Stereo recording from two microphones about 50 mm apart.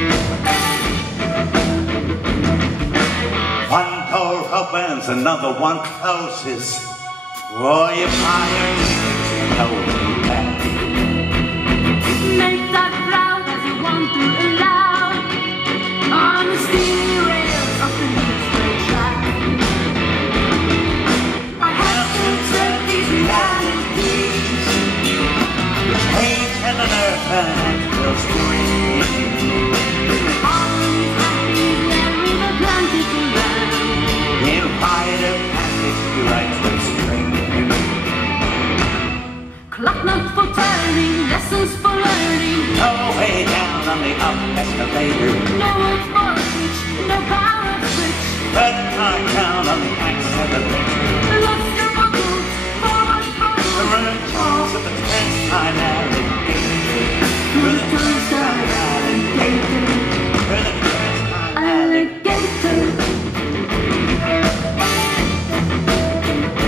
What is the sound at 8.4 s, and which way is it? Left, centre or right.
Music, centre.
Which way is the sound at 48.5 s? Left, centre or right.
Left.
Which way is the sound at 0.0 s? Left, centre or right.
Left.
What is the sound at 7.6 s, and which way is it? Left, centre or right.
Music, centre.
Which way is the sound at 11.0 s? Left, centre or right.
Left.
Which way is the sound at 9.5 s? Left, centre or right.
Left.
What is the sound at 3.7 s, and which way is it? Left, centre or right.
Speech, left.